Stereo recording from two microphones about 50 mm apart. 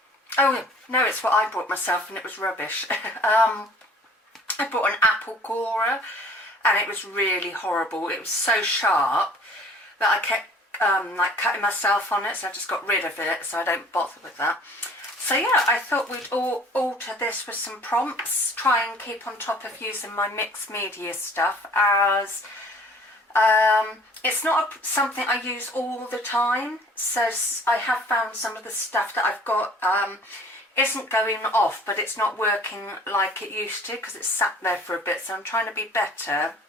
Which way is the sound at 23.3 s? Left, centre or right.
Left.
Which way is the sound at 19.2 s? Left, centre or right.
Left.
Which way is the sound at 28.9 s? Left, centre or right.
Left.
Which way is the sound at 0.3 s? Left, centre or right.
Left.